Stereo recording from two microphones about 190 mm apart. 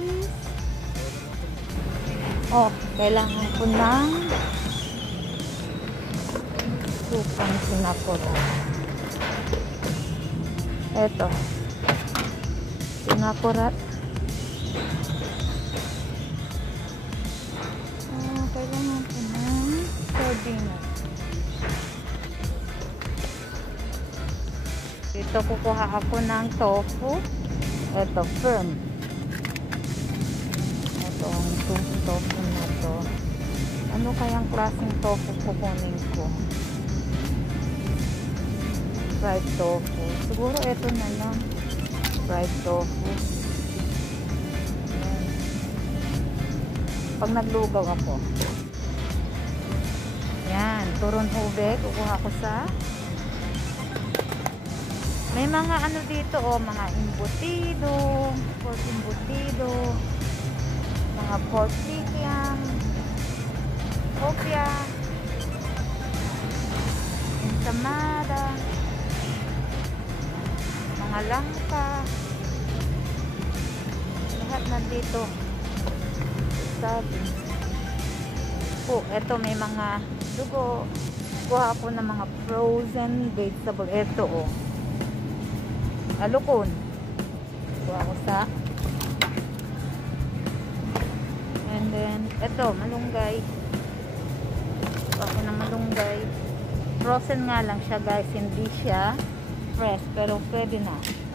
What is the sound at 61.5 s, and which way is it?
Music, centre (ahead or behind).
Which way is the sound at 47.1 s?
15° right (ahead or behind).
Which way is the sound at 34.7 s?
Centre (ahead or behind).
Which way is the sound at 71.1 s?
Centre (ahead or behind).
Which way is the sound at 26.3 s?
10° right (ahead or behind).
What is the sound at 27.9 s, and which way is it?
Speech, 20° right (ahead or behind).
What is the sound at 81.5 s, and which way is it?
Speech, centre (ahead or behind).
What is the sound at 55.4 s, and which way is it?
Speech, 5° right (ahead or behind).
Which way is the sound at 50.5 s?
Centre (ahead or behind).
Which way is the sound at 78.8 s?
Centre (ahead or behind).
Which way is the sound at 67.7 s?
Centre (ahead or behind).